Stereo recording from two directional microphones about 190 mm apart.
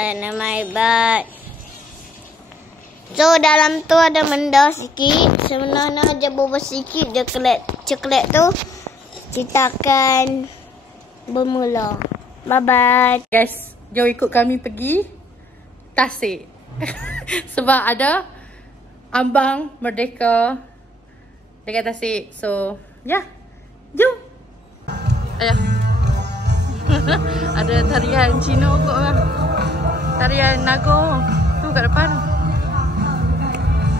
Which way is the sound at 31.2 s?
60° right (ahead or behind).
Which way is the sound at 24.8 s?
65° right (ahead or behind).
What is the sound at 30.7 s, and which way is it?
Music, 10° right (ahead or behind).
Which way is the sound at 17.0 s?
5° left (ahead or behind).